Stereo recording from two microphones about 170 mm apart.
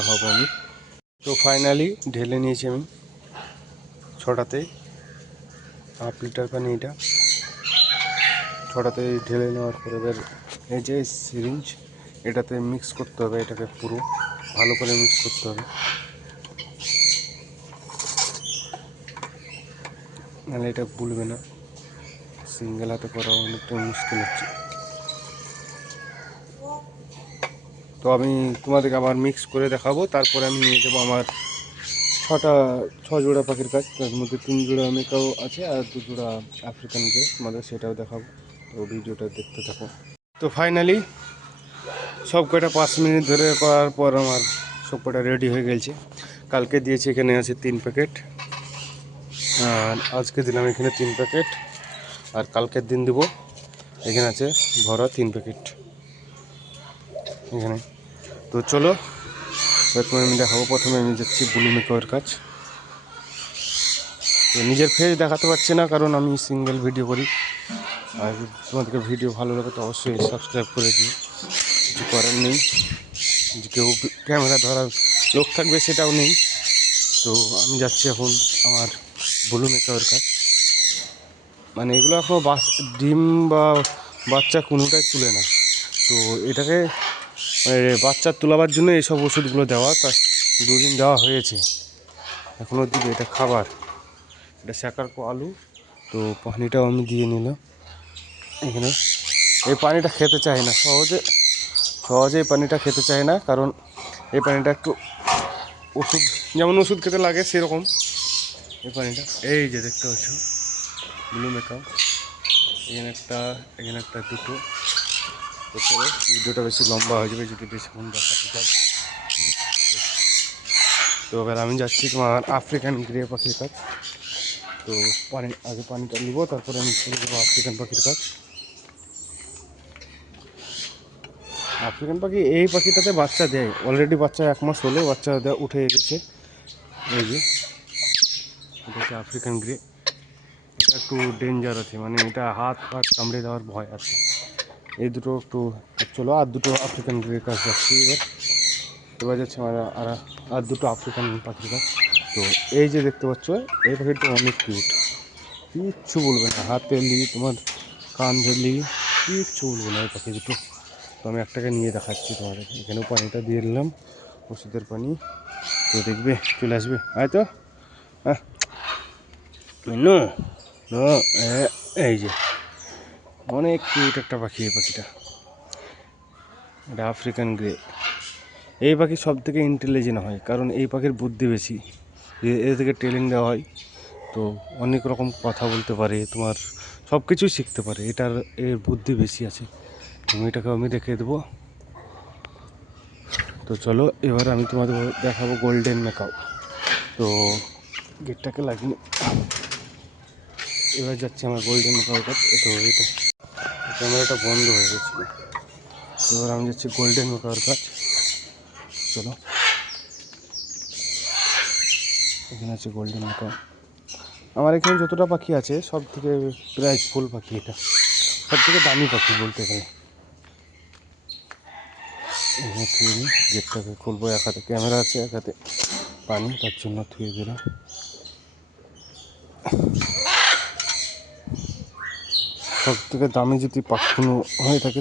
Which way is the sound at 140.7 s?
10° right (ahead or behind).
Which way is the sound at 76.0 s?
5° right (ahead or behind).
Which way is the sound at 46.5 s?
10° left (ahead or behind).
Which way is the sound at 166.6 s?
5° left (ahead or behind).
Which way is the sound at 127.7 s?
Centre (ahead or behind).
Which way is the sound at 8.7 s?
Centre (ahead or behind).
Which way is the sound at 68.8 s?
10° right (ahead or behind).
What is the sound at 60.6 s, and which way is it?
Speech, 15° right (ahead or behind).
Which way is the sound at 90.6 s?
10° left (ahead or behind).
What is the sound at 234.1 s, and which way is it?
Speech, 15° left (ahead or behind).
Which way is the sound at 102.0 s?
5° right (ahead or behind).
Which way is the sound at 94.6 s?
5° right (ahead or behind).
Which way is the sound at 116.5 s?
25° left (ahead or behind).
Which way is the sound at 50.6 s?
5° left (ahead or behind).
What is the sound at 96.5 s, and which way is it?
Speech, 30° left (ahead or behind).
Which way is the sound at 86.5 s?
10° left (ahead or behind).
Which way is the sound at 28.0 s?
15° left (ahead or behind).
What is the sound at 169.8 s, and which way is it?
Speech, 10° left (ahead or behind).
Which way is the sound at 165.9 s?
15° left (ahead or behind).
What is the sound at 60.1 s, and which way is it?
Speech, centre (ahead or behind).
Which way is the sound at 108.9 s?
15° right (ahead or behind).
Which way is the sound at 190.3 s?
5° right (ahead or behind).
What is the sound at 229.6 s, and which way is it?
Speech, 5° left (ahead or behind).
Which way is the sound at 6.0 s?
15° left (ahead or behind).